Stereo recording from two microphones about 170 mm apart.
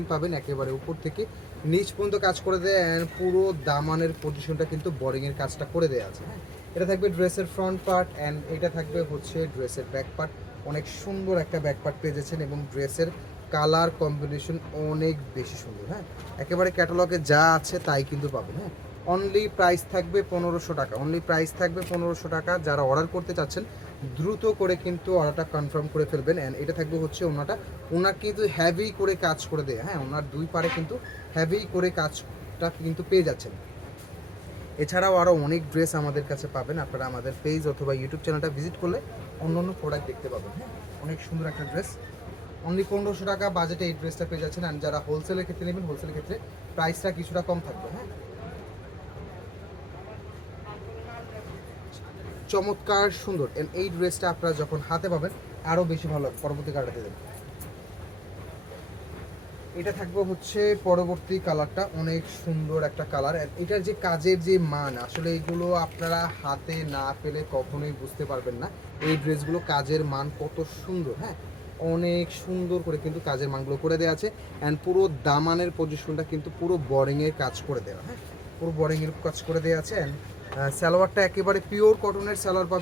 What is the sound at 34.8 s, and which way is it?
Speech, 15° left (ahead or behind).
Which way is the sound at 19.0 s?
25° left (ahead or behind).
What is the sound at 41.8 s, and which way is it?
Speech, 15° left (ahead or behind).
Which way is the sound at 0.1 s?
30° left (ahead or behind).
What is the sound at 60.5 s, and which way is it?
Speech, 20° left (ahead or behind).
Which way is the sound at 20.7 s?
20° left (ahead or behind).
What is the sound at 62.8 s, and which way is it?
Speech, 25° left (ahead or behind).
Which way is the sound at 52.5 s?
25° left (ahead or behind).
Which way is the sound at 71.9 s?
25° left (ahead or behind).